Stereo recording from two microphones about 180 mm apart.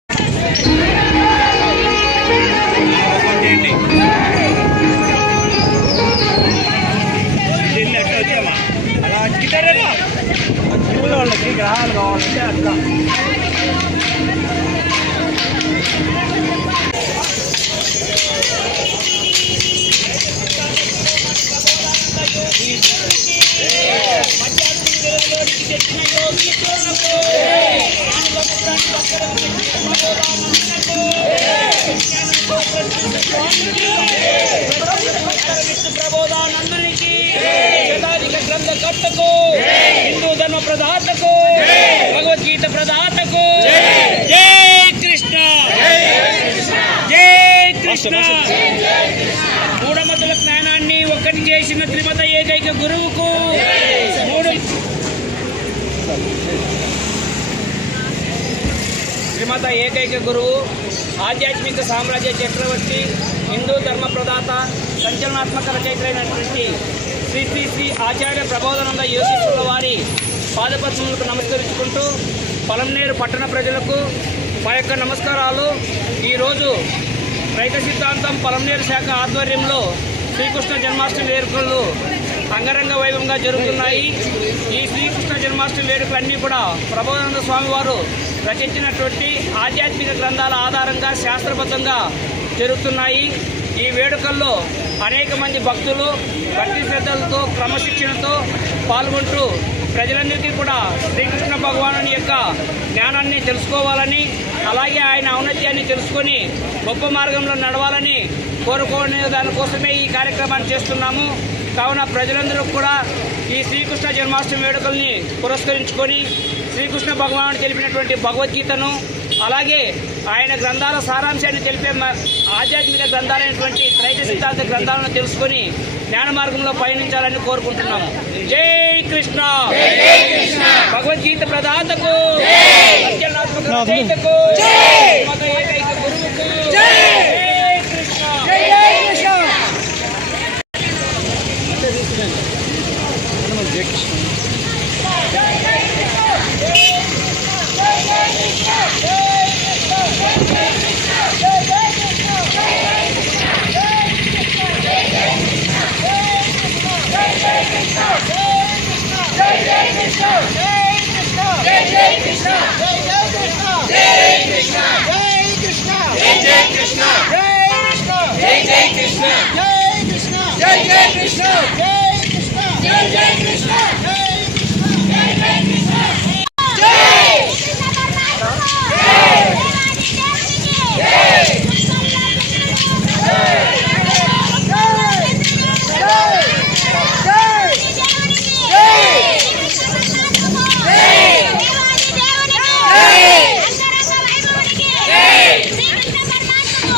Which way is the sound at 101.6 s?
25° right (ahead or behind).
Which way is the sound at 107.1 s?
25° right (ahead or behind).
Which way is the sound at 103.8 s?
25° right (ahead or behind).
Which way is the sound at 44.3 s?
40° right (ahead or behind).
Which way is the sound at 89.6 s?
25° right (ahead or behind).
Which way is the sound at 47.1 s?
55° right (ahead or behind).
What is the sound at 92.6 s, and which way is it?
Speech, 25° right (ahead or behind).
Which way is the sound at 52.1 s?
75° right (ahead or behind).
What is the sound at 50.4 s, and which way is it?
Music, 75° right (ahead or behind).